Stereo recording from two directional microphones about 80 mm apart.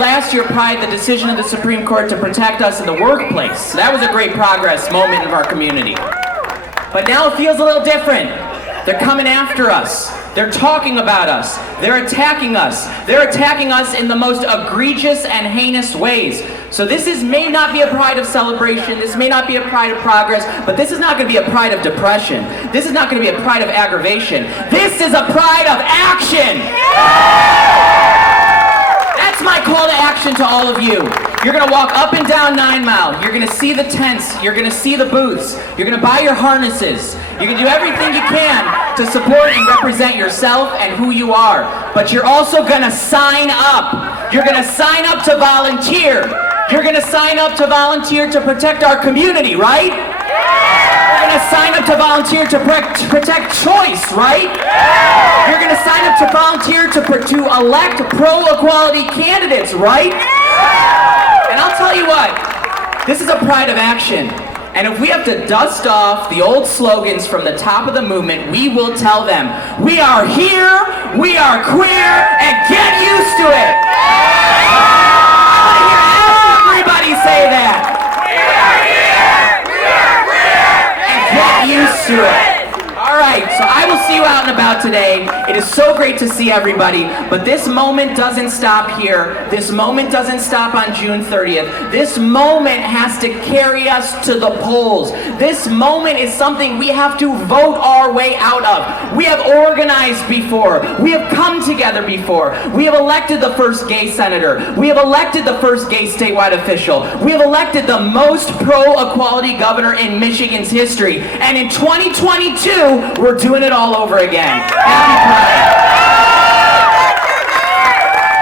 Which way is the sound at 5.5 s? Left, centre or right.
Left.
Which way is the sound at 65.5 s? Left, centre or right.
Left.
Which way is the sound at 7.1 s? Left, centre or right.
Left.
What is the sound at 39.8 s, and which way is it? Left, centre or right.
A man's voice, left.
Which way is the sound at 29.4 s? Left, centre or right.
Left.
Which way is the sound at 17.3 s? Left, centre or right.
Left.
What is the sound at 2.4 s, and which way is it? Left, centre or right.
A woman's voice, left.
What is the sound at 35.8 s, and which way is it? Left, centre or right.
A man's voice, left.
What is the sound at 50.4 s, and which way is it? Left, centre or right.
Speech, left.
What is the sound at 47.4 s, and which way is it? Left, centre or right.
A man's voice, left.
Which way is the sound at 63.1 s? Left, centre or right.
Left.